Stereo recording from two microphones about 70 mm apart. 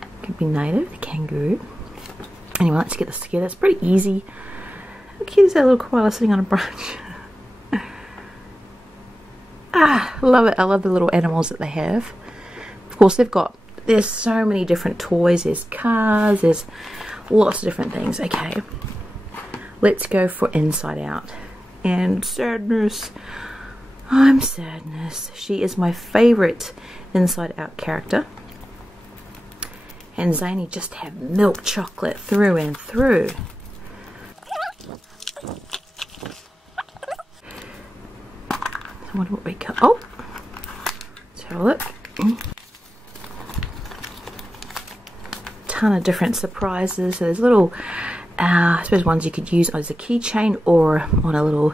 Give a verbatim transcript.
Could be native, the kangaroo. Anyway, let's get this together. It's pretty easy. How cute is that little koala sitting on a branch? Ah, love it. I love the little animals that they have. Of course, they've got, there's so many different toys. There's cars, there's lots of different things. Okay, let's go for Inside Out. And Sadness. I'm Sadness. She is my favorite Inside Out character. And Zany just have milk chocolate through and through. I wonder what we cut. Oh! Let's have a look. Ton of different surprises. So there's little, uh, I suppose ones you could use as a keychain or on a little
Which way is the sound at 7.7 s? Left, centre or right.
Centre.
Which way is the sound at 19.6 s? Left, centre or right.
Right.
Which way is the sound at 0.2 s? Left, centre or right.
Centre.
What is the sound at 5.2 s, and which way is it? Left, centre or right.
Speech, centre.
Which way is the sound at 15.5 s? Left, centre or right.
Right.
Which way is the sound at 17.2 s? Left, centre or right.
Centre.